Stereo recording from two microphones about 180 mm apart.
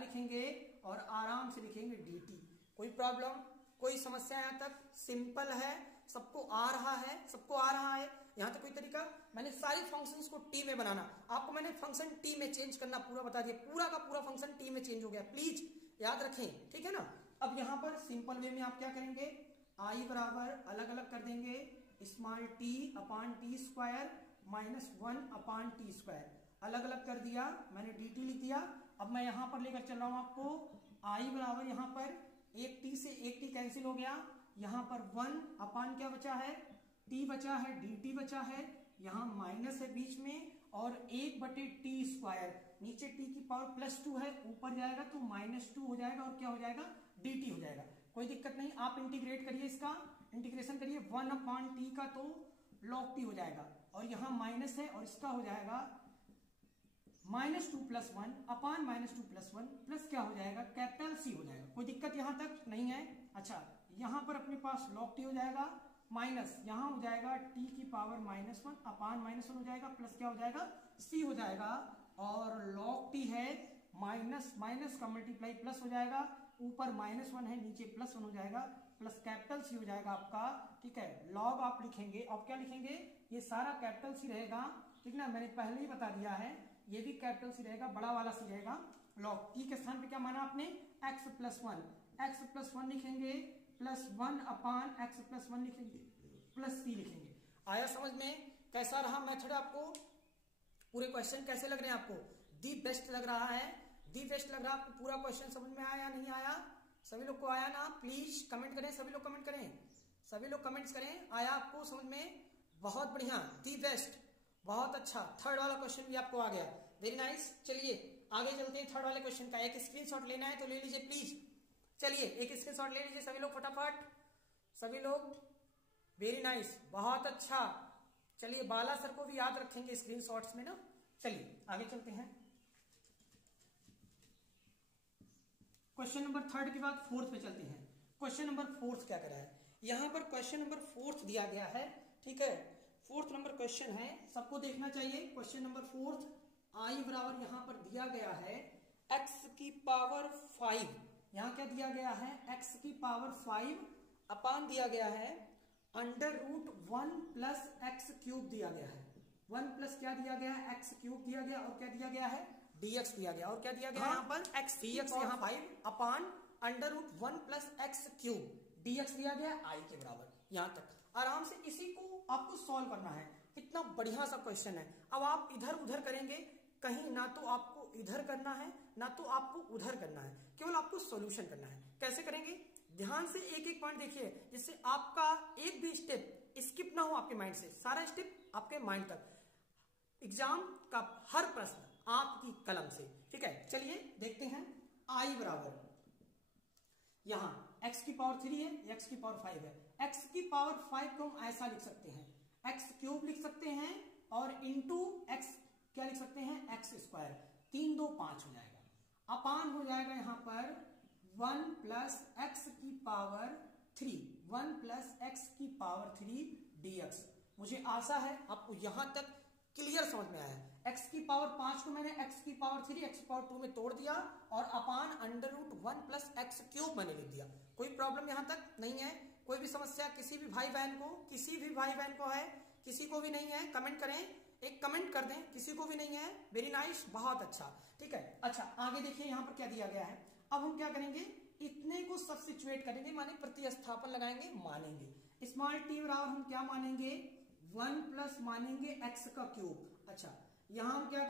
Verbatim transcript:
लिखेंगे और आराम से लिखेंगे dt। कोई प्रॉब्लम, कोई समस्या? यहां तक सिंपल है, सबको आ रहा है, सबको आ रहा है यहां तक कोई तरीका? मैंने सारी फंक्शंस को टी में बनाना, आपको मैंने फंक्शन टी में चेंज करना पूरा बता दिया, पूरा का पूरा फंक्शन टी में चेंज हो गया, प्लीज याद रखें, ठीक है ना। अब यहां पर सिंपल वे में आप क्या करेंगे, आई बराबर अलग अलग कर देंगे, small T upon T square minus one upon T square, अलग अलग कर दिया, मैंने डी टी लिख दिया। अब मैं यहां पर लेकर चल रहा हूं आपको, आई बराबर यहां पर एक टी से एक टी कैंसिल हो गया, यहां पर वन अपान क्या बचा है, टी बचा है, डी टी बचा है, यहां माइनस है बीच में, और एक बटे टी स्क्वायर, नीचे टी की पावर प्लस टू है, ऊपर जाएगा तो माइनस टू हो जाएगा और क्या हो जाएगा, डी टी हो जाएगा। कोई दिक्कत नहीं, आप इंटीग्रेट करिए, इसका इंटीग्रेशन करिए, वन अपान टी का तो लॉग टी हो जाएगा, और यहां माइनस है और इसका हो जाएगा minus two plus one upon minus two plus one plus क्या हो जाएगा, कैपिटल सी हो जाएगा। कोई दिक्कत यहां तक नहीं है? अच्छा, यहां पर अपने पास लॉग टी हो जाएगा, माइनस यहां हो जाएगा टी की power minus one upon minus one हो जाएगा, प्लस क्या हो जाएगा, सी हो जाएगा, और लॉग टी है माइनस माइनस का मल्टीप्लाई प्लस हो जाएगा, ऊपर माइनस वन है नीचे प्लस वन हो जाएगा, प्लस कैपिटल सी हो जाएगा आपका, ठीक है। लॉग आप लिखेंगे, अब क्या लिखेंगे, ये सारा कैपिटल सी रहेगा, ठीक ना, मैंने पहले ही बता दिया है, ये भी कैपिटल सी रहेगा, बड़ा वाला सी रहेगा। लॉग टी के स्थान पे क्या माना आपने, x plus one, x plus one लिखेंगे, plus one upon x plus one लिखेंगे, प्लस सी लिखेंगे। आया समझ में? कैसा रहा मेथड आपको, पूरे क्वेश्चन कैसे लग रहे हैं आपको? दी बेस्ट लग रहा है, दी बेस्ट लग रहा है आपको? पूरा क्वेश्चन समझ में आया या नहीं आया? सभी लोग को आया ना? प्लीज कमेंट करें, सभी लोग कमेंट करें, सभी लोग कमेंट्स करें, आया आपको समझ में? बहुत बढ़िया, दी बेस्ट, बहुत अच्छा। थर्ड वाला क्वेश्चन भी आपको आ गया, वेरी नाइस। चलिए आगे चलते हैं थर्ड वाले क्वेश्चन का। एक स्क्रीनशॉट लेना है तो ले लीजिए प्लीज, चलिए एक स्क्रीनशॉट ले लीजिए सभी लोग फटाफट, सभी लोग, वेरी नाइस, बहुत अच्छा। चलिए बाला सर को भी याद रखेंगे स्क्रीनशॉट्स में ना। चलिए आगे चलते हैं, क्वेश्चन नंबर थर्ड के बाद फोर्थ पे चलते हैं। क्वेश्चन नंबर फोर्थ क्या करा है, यहां पर क्वेश्चन नंबर फोर्थ दिया गया है, ठीक है, फोर्थ नंबर क्वेश्चन है, सबको देखना चाहिए। क्वेश्चन नंबर फोर्थ, आई बराबर यहां पर दिया गया है एक्स की पावर फाइव, यहां क्या दिया गया है, एक्स की पावर फाइव अपान दिया गया है under root one plus x cube दिया गया है, वन प्लस क्या दिया गया है, एक्स क्यूब दिया गया, और क्या दिया गया है, डीएक्स दिया गया, और क्या दिया गया यहाँ पर, एक्स डीएक्स यहाँ five upon under root one plus x cube, dx दिया गया आई के बराबर। यहां तक आराम से इसी को आपको सॉल्व करना है, इतना बढ़िया सा क्वेश्चन है। अब आप इधर उधर करेंगे, कहीं ना तो आपको इधर करना है ना तो आपको उधर करना है, केवल आपको सॉल्यूशन करना है। कैसे करेंगे, ध्यान से एक एक पॉइंट देखिए, जिससे आपका एक भी स्टेप स्किप ना हो आपके माइंड से, सारा स्टेप आपके माइंड तक, एग्जाम का हर प्रश्न आपकी कलम से, ठीक है। चलिए देखते हैं, आई बराबर यहां x की पावर थ्री है, x की पावर फाइव है, x की पावर फाइव को हम ऐसा लिख सकते हैं, x क्यूब लिख सकते हैं, और इंटू x क्या लिख सकते हैं, एक्स स्क्वायर, तीन दो पांच हो जाएगा, अपान हो जाएगा यहां पर वन प्लस एक्स की power three, one plus x की पावर थ्री डीएक्स। मुझे आशा है आपको यहां तक क्लियर समझ में आया है। x की पावर पांच को मैंने x की पावर थ्री, x की पावर टू में तोड़ दिया, और upon under root one plus x cube मैंने लिख दिया। कोई प्रॉब्लम यहां तक नहीं है, कोई भी समस्या किसी भी भाई बहन को, किसी भी भाई बहन को है, किसी को भी नहीं है, कमेंट करें, एक कमेंट कर दें, किसी को भी नहीं है, वेरी नाइस, बहुत अच्छा, ठीक है। अच्छा आगे देखिए यहां पर क्या दिया गया है, अब हम क्या करेंगे, इतने को सब्स्टिट्यूट करेंगे, माने प्रतिस्थापन लगाएंगे, मानेंगे स्मॉल टी बराबर हम क्या मानेंगे, वन प्लस मानेंगे एक्स का क्यूब। अच्छा यहां हम क्या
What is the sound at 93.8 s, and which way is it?
Speech, 5° right (ahead or behind).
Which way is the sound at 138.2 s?
Centre (ahead or behind).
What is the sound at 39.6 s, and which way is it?
Speech, 5° left (ahead or behind).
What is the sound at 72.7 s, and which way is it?
A woman's voice, centre (ahead or behind).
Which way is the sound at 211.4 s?
10° left (ahead or behind).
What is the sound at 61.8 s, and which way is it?
A woman's voice, 5° left (ahead or behind).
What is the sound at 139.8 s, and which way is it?
A woman's voice, 35° left (ahead or behind).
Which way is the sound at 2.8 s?
15° left (ahead or behind).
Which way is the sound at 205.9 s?
15° left (ahead or behind).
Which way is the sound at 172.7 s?
15° left (ahead or behind).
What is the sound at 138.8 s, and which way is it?
Speech, 20° left (ahead or behind).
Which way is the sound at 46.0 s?
5° right (ahead or behind).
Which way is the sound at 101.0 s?
15° left (ahead or behind).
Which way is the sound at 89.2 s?
5° left (ahead or behind).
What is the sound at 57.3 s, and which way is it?
A woman's voice, 5° right (ahead or behind).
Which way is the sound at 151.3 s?
15° left (ahead or behind).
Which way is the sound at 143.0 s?
40° left (ahead or behind).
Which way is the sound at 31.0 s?
5° left (ahead or behind).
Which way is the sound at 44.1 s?
5° right (ahead or behind).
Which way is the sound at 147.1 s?
20° left (ahead or behind).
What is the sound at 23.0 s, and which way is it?
Speech, 15° left (ahead or behind).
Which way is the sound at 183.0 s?
10° left (ahead or behind).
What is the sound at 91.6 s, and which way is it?
Speech, 5° right (ahead or behind).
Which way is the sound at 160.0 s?
15° left (ahead or behind).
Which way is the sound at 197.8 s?
15° left (ahead or behind).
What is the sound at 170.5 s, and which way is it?
Speech, 25° left (ahead or behind).